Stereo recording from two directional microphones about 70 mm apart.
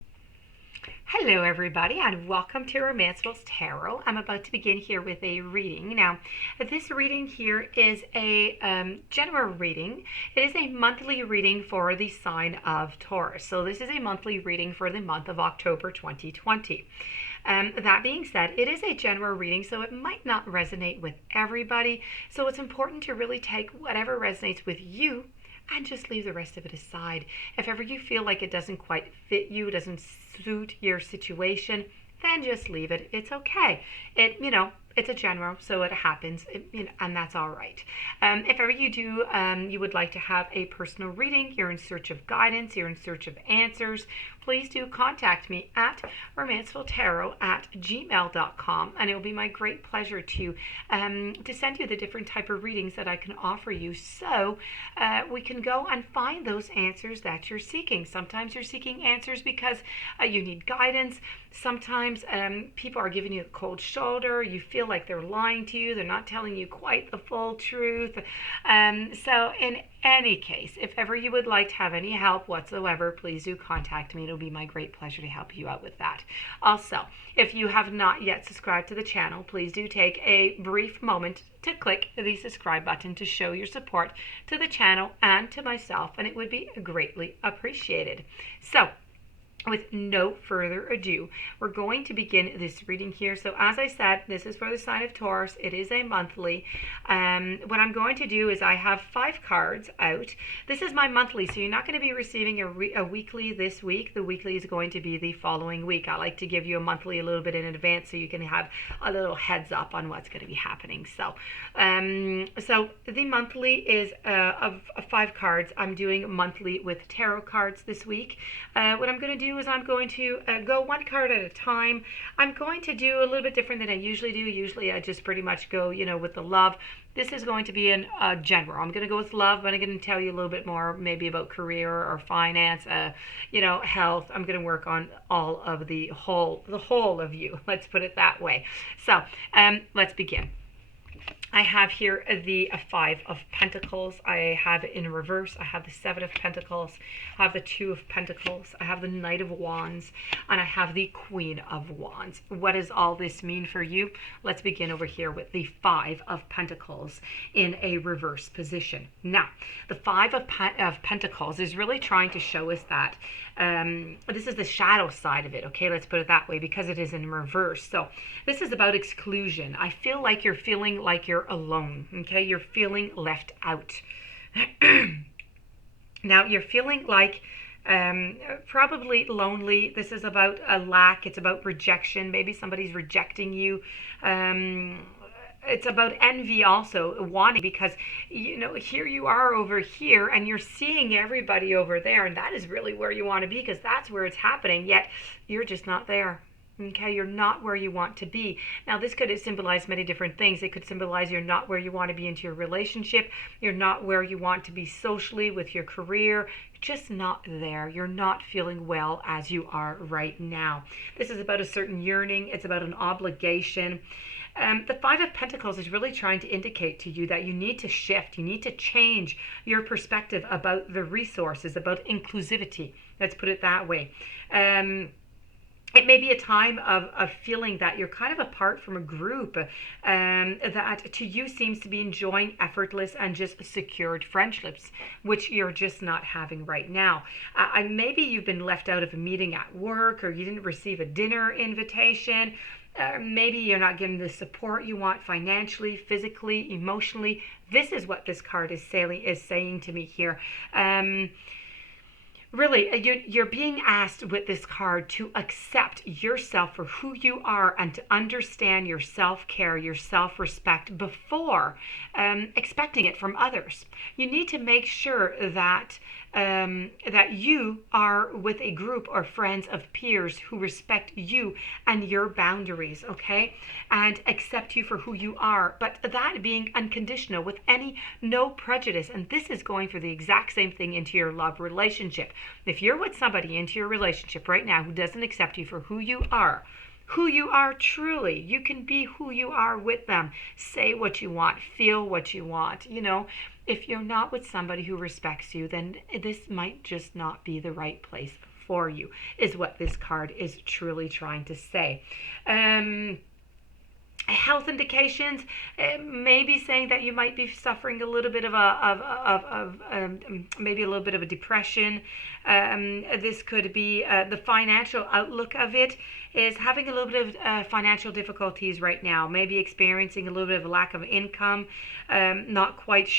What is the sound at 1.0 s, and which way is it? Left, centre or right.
A woman's voice, left.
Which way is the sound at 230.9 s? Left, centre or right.
Left.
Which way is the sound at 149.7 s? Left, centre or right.
Centre.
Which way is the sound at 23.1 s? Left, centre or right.
Left.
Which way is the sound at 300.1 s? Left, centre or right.
Left.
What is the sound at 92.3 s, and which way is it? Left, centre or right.
A woman's voice, left.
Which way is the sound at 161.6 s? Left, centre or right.
Left.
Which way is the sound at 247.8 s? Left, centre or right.
Left.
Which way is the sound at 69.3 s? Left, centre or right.
Left.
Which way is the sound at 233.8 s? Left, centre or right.
Left.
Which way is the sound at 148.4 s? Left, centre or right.
Centre.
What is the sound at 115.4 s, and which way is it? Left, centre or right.
A woman's voice, left.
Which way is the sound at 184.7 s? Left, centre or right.
Left.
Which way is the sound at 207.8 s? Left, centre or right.
Left.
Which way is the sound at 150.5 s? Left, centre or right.
Left.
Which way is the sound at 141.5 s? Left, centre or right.
Left.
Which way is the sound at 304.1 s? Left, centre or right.
Left.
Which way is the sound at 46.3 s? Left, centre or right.
Left.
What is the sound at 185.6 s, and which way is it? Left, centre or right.
Speech, left.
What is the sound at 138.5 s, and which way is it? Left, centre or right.
Speech, left.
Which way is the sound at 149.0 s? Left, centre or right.
Left.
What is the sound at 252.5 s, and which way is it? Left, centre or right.
A woman's voice, left.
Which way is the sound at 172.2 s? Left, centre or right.
Left.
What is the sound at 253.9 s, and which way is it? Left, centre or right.
A woman's voice, left.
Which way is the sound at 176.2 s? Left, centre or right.
Left.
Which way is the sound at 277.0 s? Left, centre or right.
Left.